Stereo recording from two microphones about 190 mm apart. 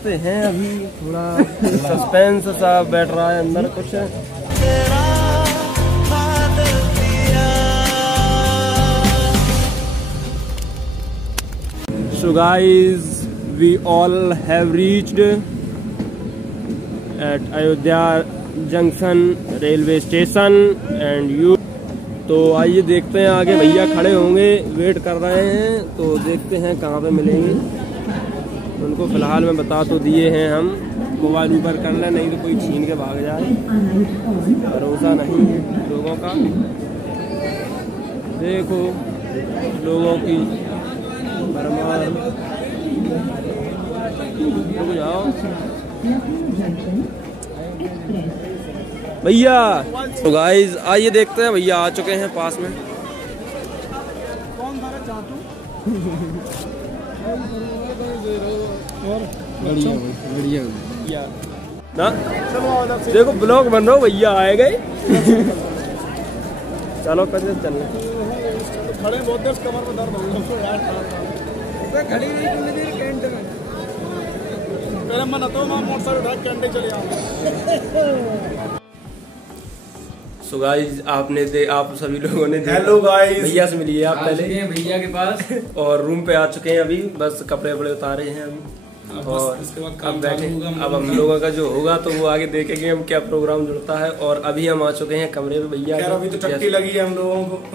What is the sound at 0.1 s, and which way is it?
Speech, 10° left (ahead or behind).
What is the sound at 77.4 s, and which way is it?
Speech, 35° right (ahead or behind).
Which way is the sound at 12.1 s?
10° right (ahead or behind).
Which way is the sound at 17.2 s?
10° right (ahead or behind).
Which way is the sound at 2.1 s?
10° left (ahead or behind).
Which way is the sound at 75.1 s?
30° left (ahead or behind).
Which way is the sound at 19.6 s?
5° right (ahead or behind).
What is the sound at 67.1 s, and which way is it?
Speech, 15° left (ahead or behind).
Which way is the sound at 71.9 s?
65° left (ahead or behind).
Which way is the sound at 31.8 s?
15° right (ahead or behind).